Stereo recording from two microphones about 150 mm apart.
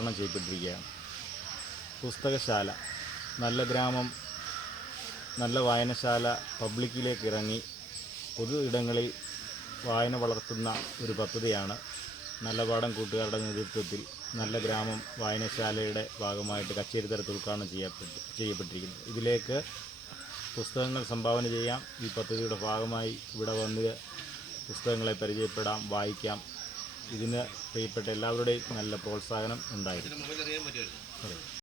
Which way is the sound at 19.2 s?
30° left (ahead or behind).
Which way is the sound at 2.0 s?
30° left (ahead or behind).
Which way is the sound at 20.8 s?
30° left (ahead or behind).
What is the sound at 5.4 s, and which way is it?
Speech, 25° left (ahead or behind).